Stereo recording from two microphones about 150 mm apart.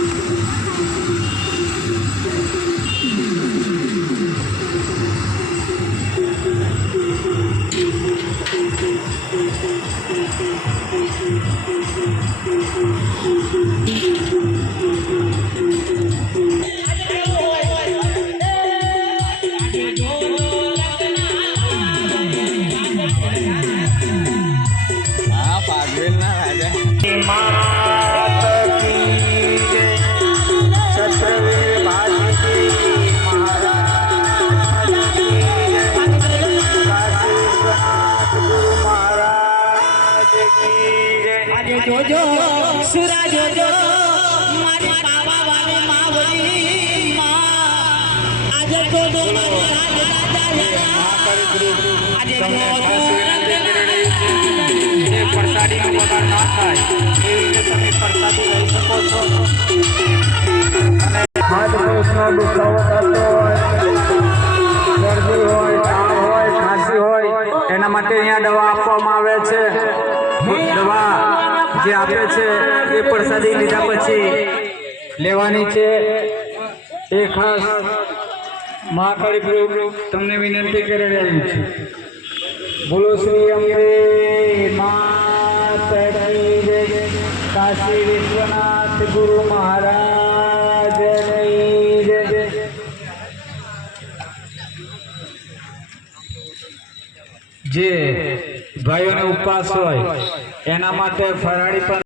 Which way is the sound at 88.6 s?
65° left (ahead or behind).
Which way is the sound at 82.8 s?
45° left (ahead or behind).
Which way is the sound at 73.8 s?
20° left (ahead or behind).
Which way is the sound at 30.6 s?
35° right (ahead or behind).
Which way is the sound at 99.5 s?
35° right (ahead or behind).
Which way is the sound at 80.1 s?
50° left (ahead or behind).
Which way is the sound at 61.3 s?
10° right (ahead or behind).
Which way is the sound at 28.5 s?
35° right (ahead or behind).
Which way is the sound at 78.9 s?
35° left (ahead or behind).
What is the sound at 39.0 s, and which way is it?
Music, 45° right (ahead or behind).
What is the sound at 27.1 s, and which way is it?
Music, 15° right (ahead or behind).